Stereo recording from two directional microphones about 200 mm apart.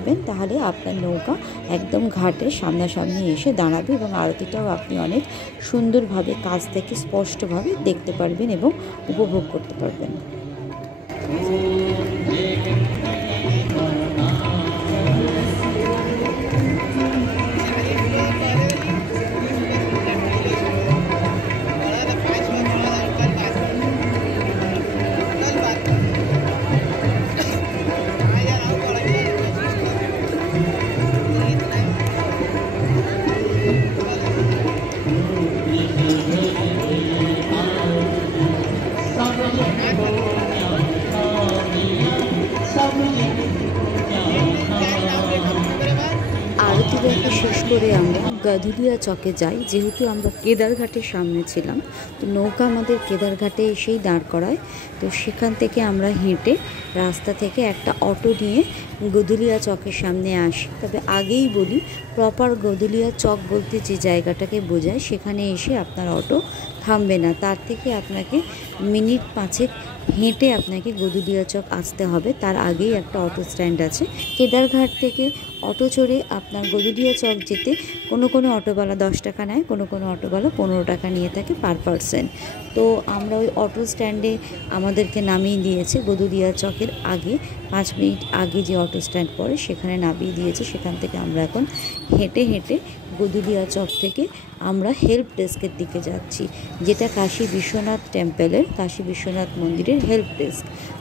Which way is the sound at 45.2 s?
10° left (ahead or behind).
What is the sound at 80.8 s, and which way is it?
A woman's voice, 45° left (ahead or behind).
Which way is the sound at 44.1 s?
10° left (ahead or behind).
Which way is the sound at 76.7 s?
30° left (ahead or behind).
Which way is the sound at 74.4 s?
30° left (ahead or behind).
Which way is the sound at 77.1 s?
40° left (ahead or behind).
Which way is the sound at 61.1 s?
40° left (ahead or behind).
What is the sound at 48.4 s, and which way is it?
Speech, 40° left (ahead or behind).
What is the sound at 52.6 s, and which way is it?
Speech, 40° left (ahead or behind).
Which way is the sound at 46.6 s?
40° left (ahead or behind).